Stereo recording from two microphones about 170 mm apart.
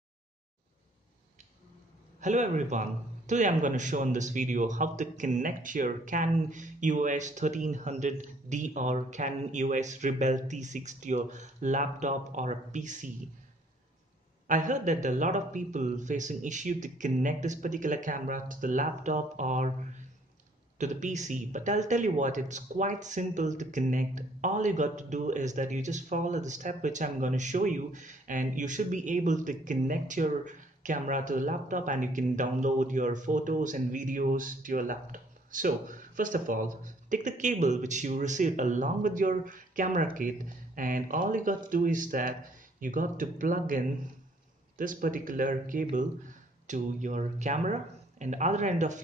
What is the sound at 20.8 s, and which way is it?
Speech, 45° right (ahead or behind).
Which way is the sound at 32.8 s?
45° right (ahead or behind).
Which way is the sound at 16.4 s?
45° right (ahead or behind).